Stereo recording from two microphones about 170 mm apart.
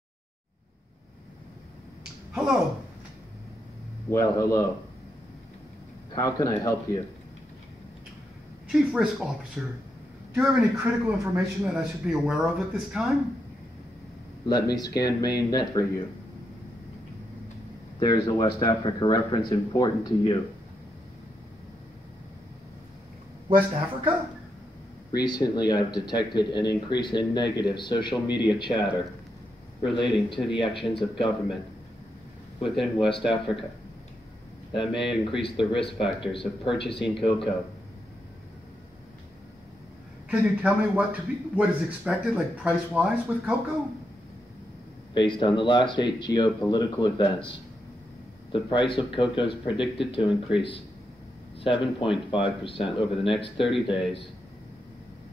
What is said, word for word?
Hello. Well, hello. How can I help you? Chief Risk Officer, do you have any critical information that I should be aware of at this time? Let me scan mainnet for you. There's a West Africa reference important to you. West Africa? Recently, I've detected an increase in negative social media chatter relating to the actions of government within West Africa. That may increase the risk factors of purchasing cocoa. Can you tell me what to be, what is expected, like price-wise, with cocoa? Based on the last eight geopolitical events, the price of cocoa is predicted to increase seven point five percent over the next thirty days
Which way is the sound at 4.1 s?
20° left (ahead or behind).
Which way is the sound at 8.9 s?
5° right (ahead or behind).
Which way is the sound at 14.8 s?
20° left (ahead or behind).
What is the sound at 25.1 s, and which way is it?
Speech, 25° left (ahead or behind).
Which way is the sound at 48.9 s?
30° left (ahead or behind).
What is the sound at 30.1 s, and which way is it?
Speech, 30° left (ahead or behind).